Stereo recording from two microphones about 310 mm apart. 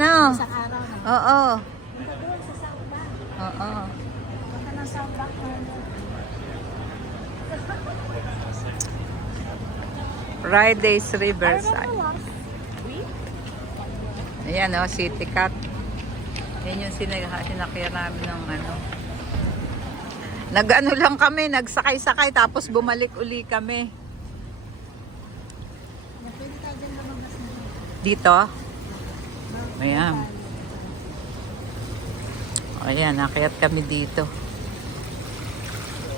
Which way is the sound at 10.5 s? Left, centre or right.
Centre.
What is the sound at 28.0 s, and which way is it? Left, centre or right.
Speech, centre.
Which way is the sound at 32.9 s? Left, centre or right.
Centre.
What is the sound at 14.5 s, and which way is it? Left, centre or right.
Speech, centre.